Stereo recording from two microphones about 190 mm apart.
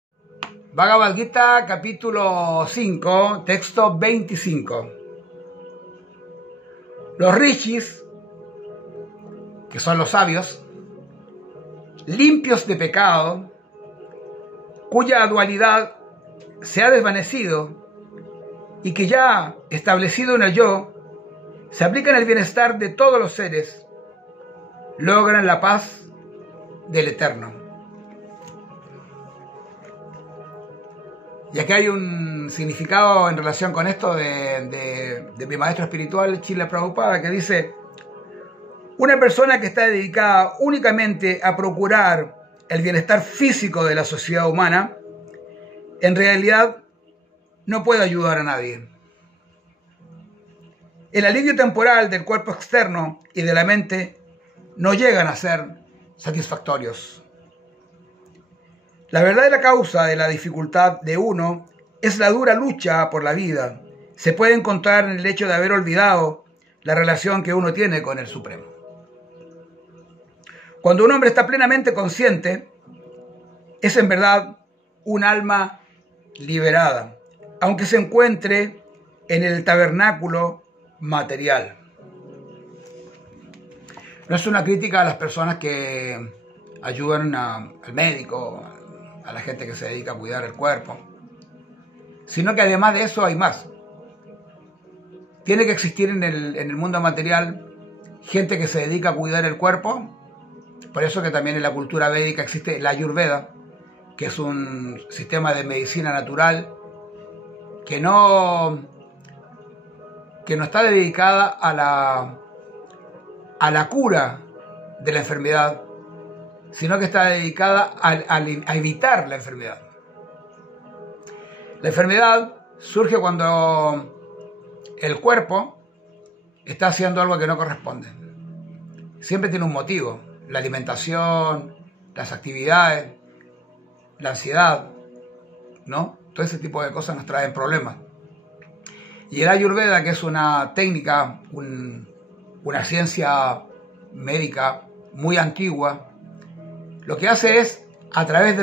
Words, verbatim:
Bhagavad Gita, capítulo cinco, texto veinticinco. Los rishis, que son los sabios, limpios de pecado, cuya dualidad se ha desvanecido y que ya establecido en el yo, se aplican el bienestar de todos los seres, logran la paz del Eterno. Y aquí hay un significado en relación con esto de, de, de mi maestro espiritual, Srila Prabhupada, que dice: una persona que está dedicada únicamente a procurar el bienestar físico de la sociedad humana, en realidad no puede ayudar a nadie. El alivio temporal del cuerpo externo y de la mente no llegan a ser satisfactorios. La verdadera causa de la dificultad de uno es la dura lucha por la vida. Se puede encontrar en el hecho de haber olvidado la relación que uno tiene con el Supremo. Cuando un hombre está plenamente consciente, es en verdad un alma liberada, aunque se encuentre en el tabernáculo material. No es una crítica a las personas que ayudan a, al médico, a la gente que se dedica a cuidar el cuerpo, sino que además de eso hay más. Tiene que existir en el, en el mundo material gente que se dedica a cuidar el cuerpo. Por eso que también en la cultura védica existe la Ayurveda, que es un sistema de medicina natural que no, que no está dedicada a la, a la cura de la enfermedad, sino que está dedicada a, a, a evitar la enfermedad. La enfermedad surge cuando el cuerpo está haciendo algo que no corresponde. Siempre tiene un motivo: la alimentación, las actividades, la ansiedad, ¿no? Todo ese tipo de cosas nos traen problemas. Y el Ayurveda, que es una técnica, un, una ciencia médica muy antigua, lo que hace es, a través de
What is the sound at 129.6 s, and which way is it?
A man's voice, 10° left (ahead or behind).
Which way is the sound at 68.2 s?
25° left (ahead or behind).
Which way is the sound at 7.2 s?
10° left (ahead or behind).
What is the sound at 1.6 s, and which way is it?
Speech, 10° left (ahead or behind).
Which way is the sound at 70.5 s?
Centre (ahead or behind).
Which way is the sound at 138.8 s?
25° left (ahead or behind).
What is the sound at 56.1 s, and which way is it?
Speech, 25° left (ahead or behind).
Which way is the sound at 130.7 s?
25° left (ahead or behind).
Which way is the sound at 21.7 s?
10° left (ahead or behind).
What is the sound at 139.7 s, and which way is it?
Speech, 25° left (ahead or behind).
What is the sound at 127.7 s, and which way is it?
A man's voice, 10° left (ahead or behind).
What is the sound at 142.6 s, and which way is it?
A man's voice, 10° left (ahead or behind).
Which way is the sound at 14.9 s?
10° left (ahead or behind).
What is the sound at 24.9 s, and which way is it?
Speech, 10° left (ahead or behind).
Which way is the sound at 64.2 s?
Centre (ahead or behind).